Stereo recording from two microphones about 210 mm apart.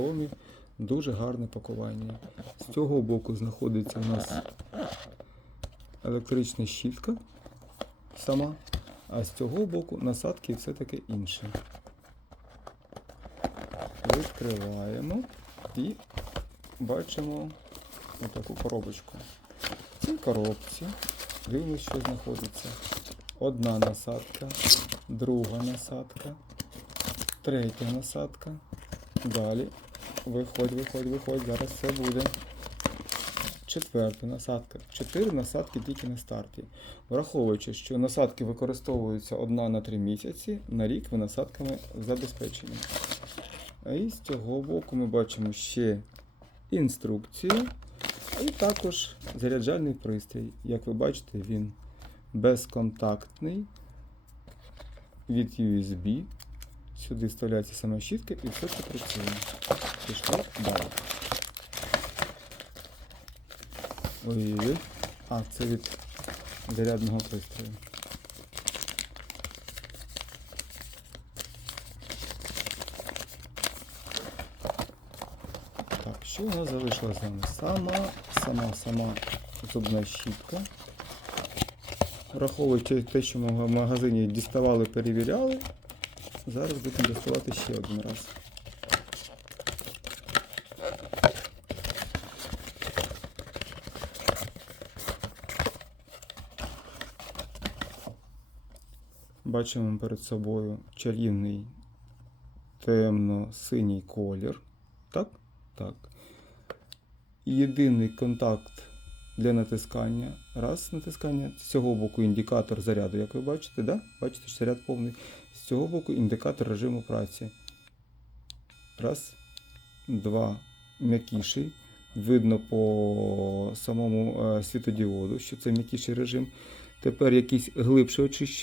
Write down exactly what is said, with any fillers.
Дуже гарне пакування. З цього боку знаходиться у нас електрична щітка сама, а з цього боку насадки і все таке інше. Відкриваємо і бачимо отаку коробочку. В цій коробці дивимося, що знаходиться. Одна насадка, друга насадка, третя насадка. Далі виходь, виходь, виходь, зараз все буде. Четверта насадка. Чотири насадки тільки на старті. Враховуючи, що насадки використовуються одна на три місяці, на рік ви насадками забезпечені. А і з цього боку ми бачимо ще інструкцію і також заряджальний пристрій. Як ви бачите, він безконтактний від ю ес бі. Сюди вставляється сама щітка і все це працює. Пішли далі. Ой-ой-ой. А, це від зарядного пристрою. Так, що у нас залишилось з вами? Сама, сама, сама зубна щітка. Враховуючи те, що ми в магазині діставали, перевіряли, зараз будемо доставати ще один раз. Бачимо перед собою чарівний темно-синій колір. Так? Так. Єдиний контакт для натискання. Раз натискання. З цього боку індикатор заряду, як ви бачите, да? Бачите, що заряд повний. З цього боку індикатор режиму праці. Раз, два, м'якіший. Видно по самому світодіоду, що це м'якіший режим. Тепер якийсь глибший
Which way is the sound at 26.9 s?
25° left (ahead or behind).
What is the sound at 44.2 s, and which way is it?
Speech, 35° left (ahead or behind).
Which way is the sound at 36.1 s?
35° left (ahead or behind).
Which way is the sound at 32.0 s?
20° left (ahead or behind).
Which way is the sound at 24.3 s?
40° left (ahead or behind).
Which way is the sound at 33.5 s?
35° left (ahead or behind).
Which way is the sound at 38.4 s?
20° left (ahead or behind).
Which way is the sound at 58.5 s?
Centre (ahead or behind).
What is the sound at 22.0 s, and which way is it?
Speech, 30° left (ahead or behind).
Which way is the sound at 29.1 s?
25° left (ahead or behind).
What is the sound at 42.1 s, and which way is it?
Speech, 20° left (ahead or behind).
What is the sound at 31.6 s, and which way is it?
Speech, 35° left (ahead or behind).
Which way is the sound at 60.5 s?
5° left (ahead or behind).